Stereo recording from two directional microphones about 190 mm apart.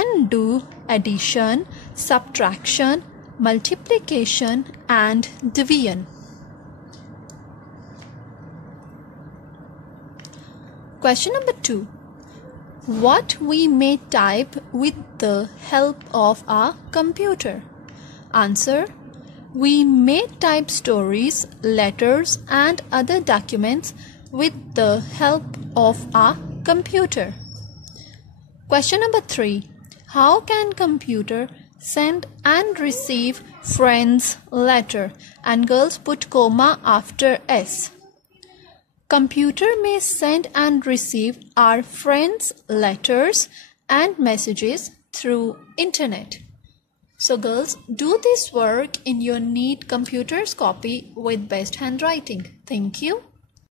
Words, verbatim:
can do addition, subtraction, multiplication and division. Question number two. What we may type with the help of a computer? Answer. We may type stories, letters and other documents with the help of a computer. Question number three. How can computer send and receive friends' letter? And girls put comma after S. Computer may send and receive our friends' letters and messages through internet. So girls, do this work in your neat computers copy with best handwriting. Thank you.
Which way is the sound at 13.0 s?
45° left (ahead or behind).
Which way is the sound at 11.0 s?
50° left (ahead or behind).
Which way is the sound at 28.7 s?
45° left (ahead or behind).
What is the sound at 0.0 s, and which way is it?
A woman's voice, 45° left (ahead or behind).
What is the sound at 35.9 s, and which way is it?
Speech, 40° left (ahead or behind).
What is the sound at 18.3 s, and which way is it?
Speech, 50° left (ahead or behind).